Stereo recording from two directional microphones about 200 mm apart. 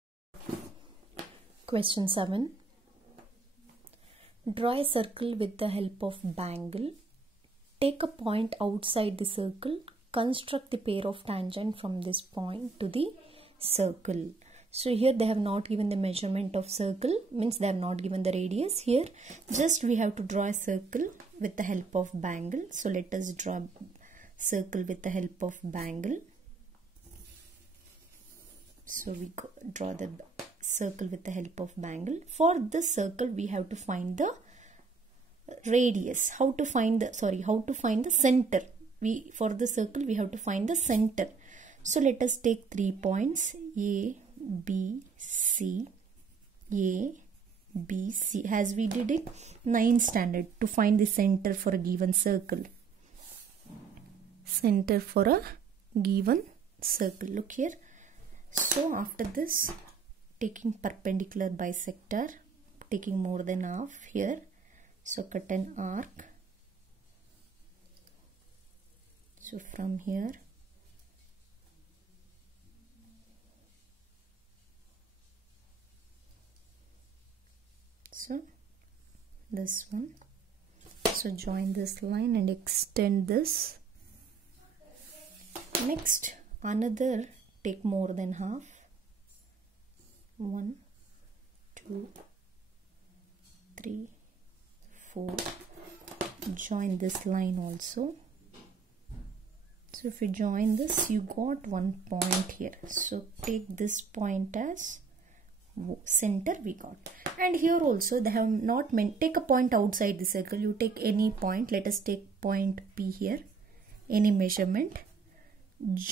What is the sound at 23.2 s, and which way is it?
Speech, 40° right (ahead or behind).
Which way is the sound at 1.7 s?
25° right (ahead or behind).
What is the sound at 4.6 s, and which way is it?
A woman's voice, 25° right (ahead or behind).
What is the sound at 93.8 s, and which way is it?
Whispering, 40° right (ahead or behind).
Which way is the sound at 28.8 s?
40° right (ahead or behind).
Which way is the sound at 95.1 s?
25° right (ahead or behind).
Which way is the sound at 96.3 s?
40° right (ahead or behind).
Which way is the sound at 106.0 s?
40° right (ahead or behind).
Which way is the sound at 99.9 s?
45° right (ahead or behind).